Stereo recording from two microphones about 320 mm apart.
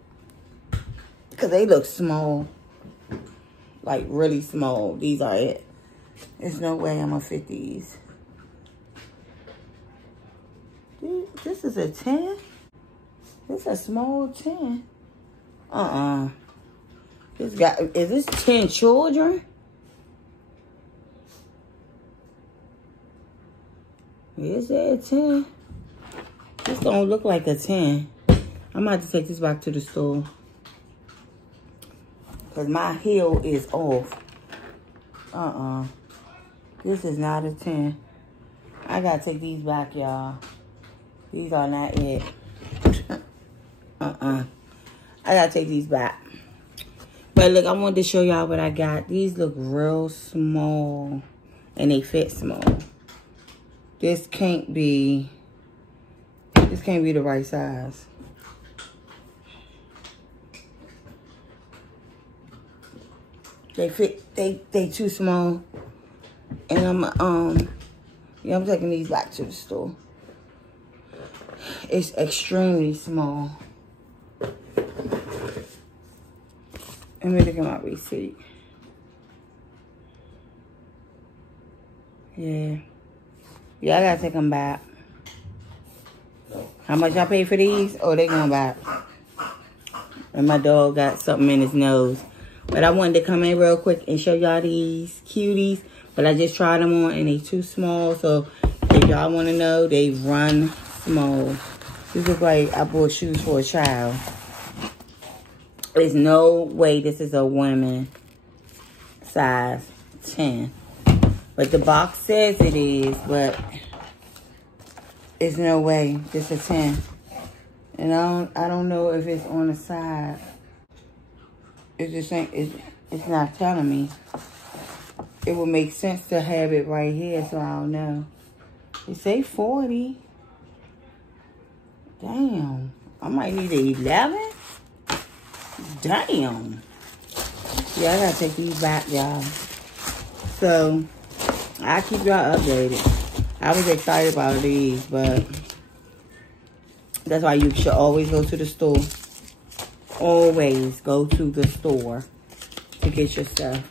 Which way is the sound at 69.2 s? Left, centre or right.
Centre.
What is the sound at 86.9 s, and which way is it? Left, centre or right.
Speech, centre.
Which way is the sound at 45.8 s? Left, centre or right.
Centre.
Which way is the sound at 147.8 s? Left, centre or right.
Centre.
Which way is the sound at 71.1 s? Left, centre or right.
Centre.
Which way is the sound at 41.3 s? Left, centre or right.
Centre.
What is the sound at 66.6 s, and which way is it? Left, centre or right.
Speech, centre.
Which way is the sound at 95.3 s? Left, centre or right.
Centre.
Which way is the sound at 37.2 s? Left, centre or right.
Centre.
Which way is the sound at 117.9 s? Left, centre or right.
Centre.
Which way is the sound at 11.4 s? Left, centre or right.
Centre.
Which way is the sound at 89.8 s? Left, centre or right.
Centre.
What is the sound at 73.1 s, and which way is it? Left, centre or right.
Speech, centre.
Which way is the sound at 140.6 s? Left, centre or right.
Centre.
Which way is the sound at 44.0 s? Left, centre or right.
Centre.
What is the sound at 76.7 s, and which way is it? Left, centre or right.
Speech, centre.